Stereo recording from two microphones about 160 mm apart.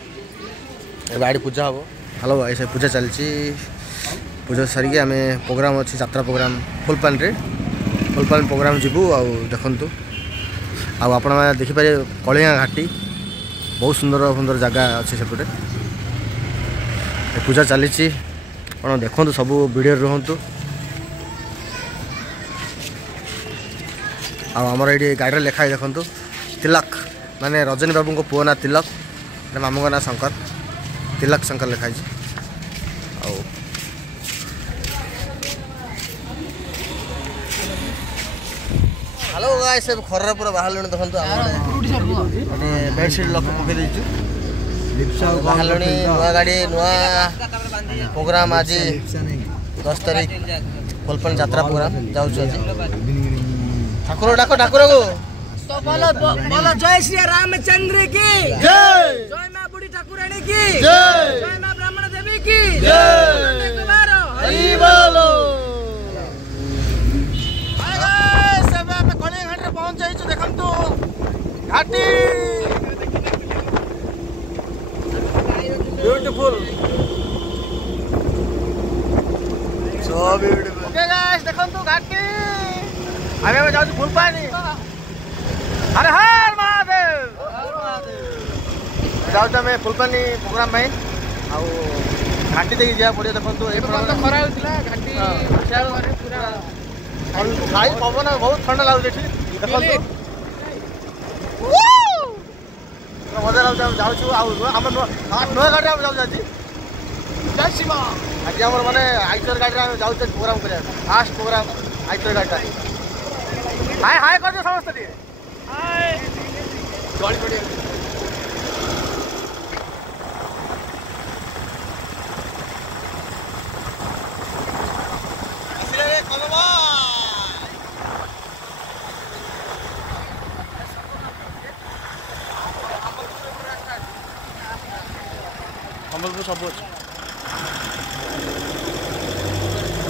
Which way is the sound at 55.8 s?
60° left (ahead or behind).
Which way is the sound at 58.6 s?
15° right (ahead or behind).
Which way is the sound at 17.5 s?
15° left (ahead or behind).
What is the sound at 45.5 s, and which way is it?
A man's voice, centre (ahead or behind).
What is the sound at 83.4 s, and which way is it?
Speech, 10° left (ahead or behind).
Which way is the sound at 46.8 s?
Centre (ahead or behind).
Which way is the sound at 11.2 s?
5° left (ahead or behind).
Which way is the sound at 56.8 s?
45° left (ahead or behind).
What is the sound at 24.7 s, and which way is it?
A man's voice, 5° left (ahead or behind).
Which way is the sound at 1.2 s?
10° left (ahead or behind).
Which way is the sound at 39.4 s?
Centre (ahead or behind).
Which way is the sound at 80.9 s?
5° left (ahead or behind).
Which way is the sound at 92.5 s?
10° left (ahead or behind).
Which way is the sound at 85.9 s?
10° left (ahead or behind).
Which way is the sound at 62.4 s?
10° right (ahead or behind).